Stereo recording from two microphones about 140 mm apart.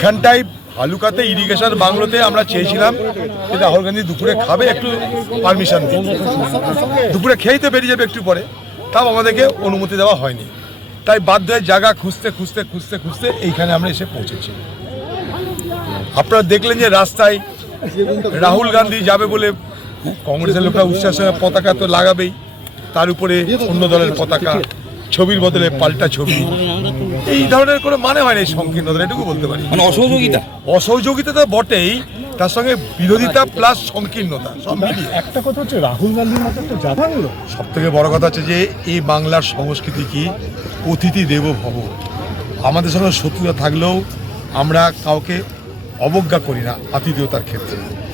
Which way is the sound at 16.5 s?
15° right (ahead or behind).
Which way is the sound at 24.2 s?
15° right (ahead or behind).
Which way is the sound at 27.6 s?
Centre (ahead or behind).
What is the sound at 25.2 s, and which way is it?
A man's voice, 10° left (ahead or behind).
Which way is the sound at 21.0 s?
15° right (ahead or behind).